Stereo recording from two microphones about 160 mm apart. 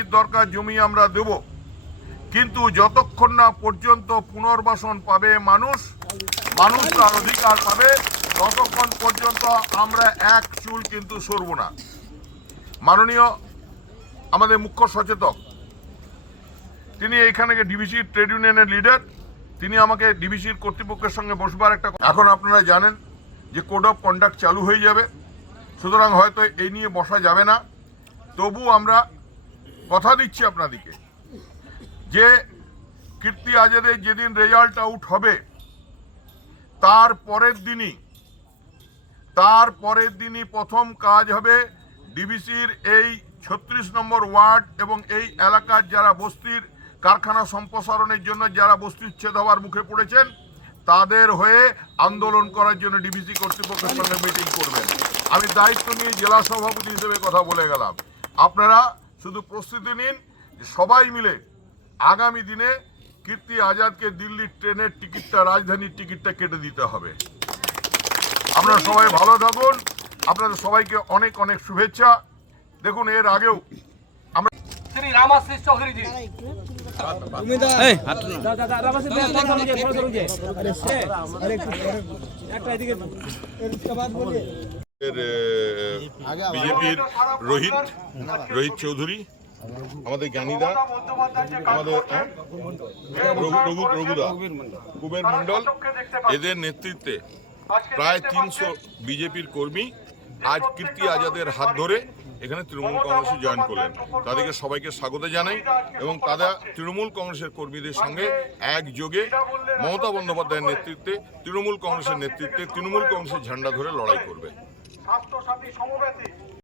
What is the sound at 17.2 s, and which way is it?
A man's voice, 15° left (ahead or behind).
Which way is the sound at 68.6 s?
30° left (ahead or behind).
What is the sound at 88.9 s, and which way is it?
Speech, 5° right (ahead or behind).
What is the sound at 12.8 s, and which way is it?
A man's voice, 30° left (ahead or behind).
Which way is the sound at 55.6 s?
30° left (ahead or behind).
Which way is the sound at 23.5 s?
30° left (ahead or behind).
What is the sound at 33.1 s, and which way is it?
A man's voice, 30° left (ahead or behind).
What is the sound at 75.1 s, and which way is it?
Speech, 50° left (ahead or behind).